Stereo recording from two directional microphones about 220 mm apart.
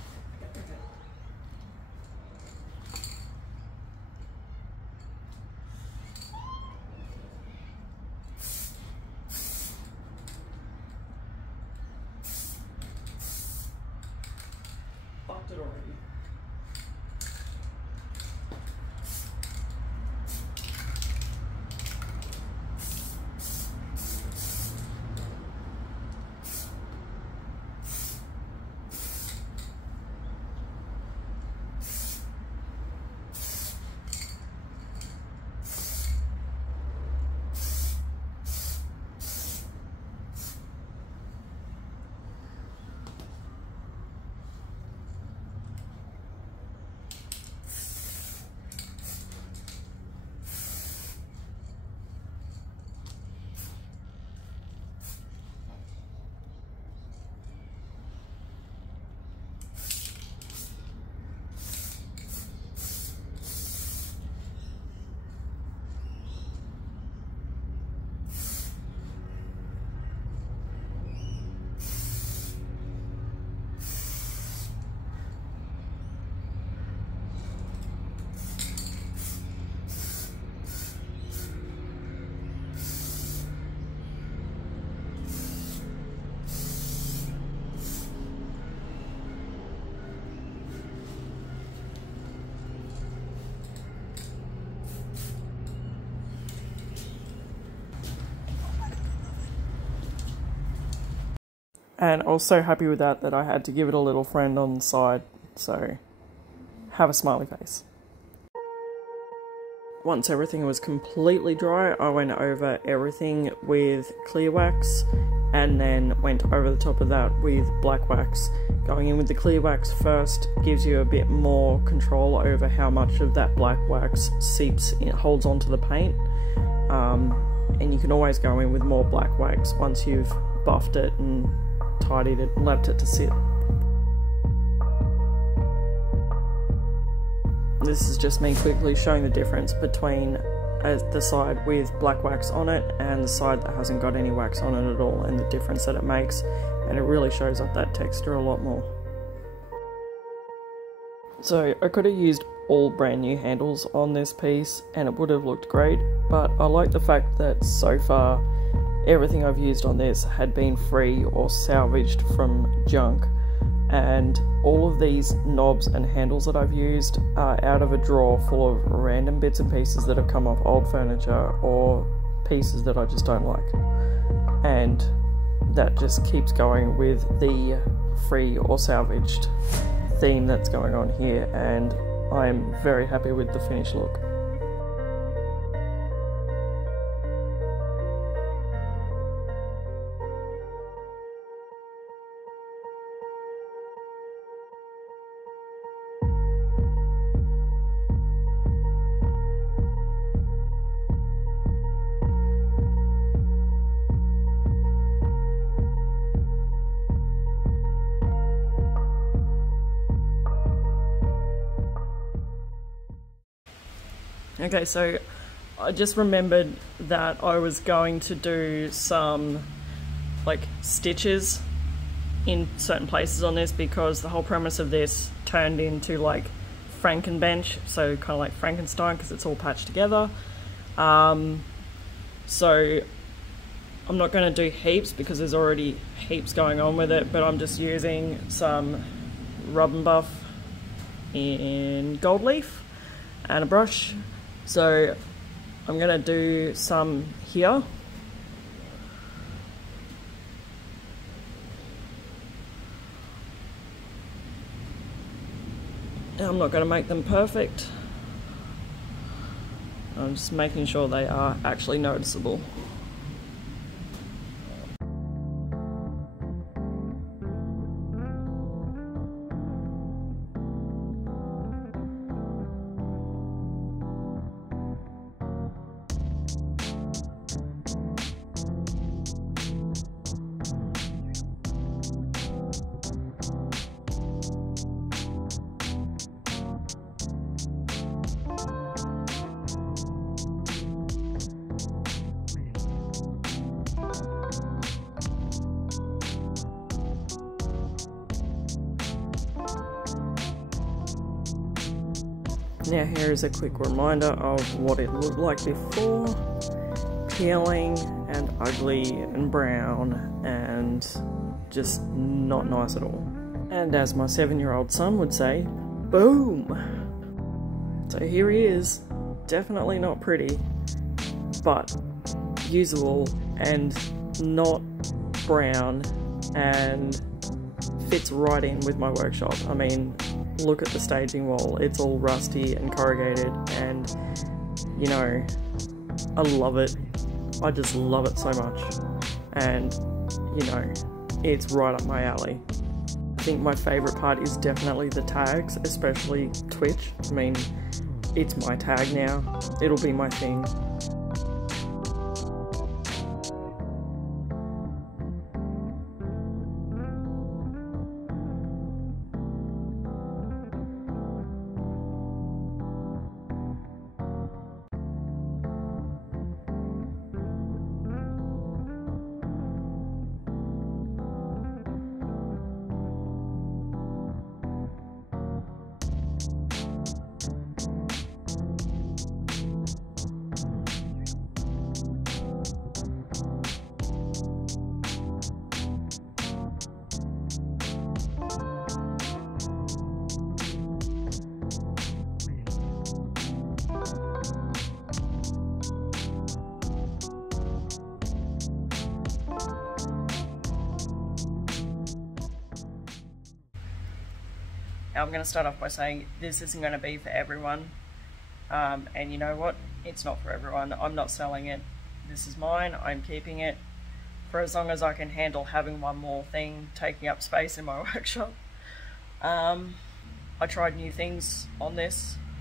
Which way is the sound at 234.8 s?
30° left (ahead or behind).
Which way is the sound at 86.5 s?
Centre (ahead or behind).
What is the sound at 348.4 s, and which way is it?
Speech, 15° right (ahead or behind).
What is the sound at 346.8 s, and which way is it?
Speech, centre (ahead or behind).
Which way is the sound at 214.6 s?
10° left (ahead or behind).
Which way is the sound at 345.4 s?
15° right (ahead or behind).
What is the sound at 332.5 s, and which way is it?
Speech, 15° right (ahead or behind).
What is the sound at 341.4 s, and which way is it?
Speech, 15° right (ahead or behind).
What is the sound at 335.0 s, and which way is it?
Speech, centre (ahead or behind).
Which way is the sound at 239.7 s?
20° left (ahead or behind).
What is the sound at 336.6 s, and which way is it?
Speech, 10° right (ahead or behind).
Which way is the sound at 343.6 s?
15° right (ahead or behind).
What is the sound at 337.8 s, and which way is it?
Speech, centre (ahead or behind).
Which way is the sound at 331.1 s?
15° right (ahead or behind).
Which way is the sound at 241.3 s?
20° left (ahead or behind).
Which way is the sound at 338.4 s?
15° right (ahead or behind).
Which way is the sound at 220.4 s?
Centre (ahead or behind).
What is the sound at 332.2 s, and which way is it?
Speech, centre (ahead or behind).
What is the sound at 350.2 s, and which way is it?
Speech, centre (ahead or behind).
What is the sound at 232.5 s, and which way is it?
Speech, 25° left (ahead or behind).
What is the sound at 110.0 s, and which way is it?
Speech, 20° right (ahead or behind).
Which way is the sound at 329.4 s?
Centre (ahead or behind).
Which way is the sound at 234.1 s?
30° left (ahead or behind).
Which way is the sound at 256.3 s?
25° left (ahead or behind).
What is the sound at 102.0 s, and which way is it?
Speech, 10° right (ahead or behind).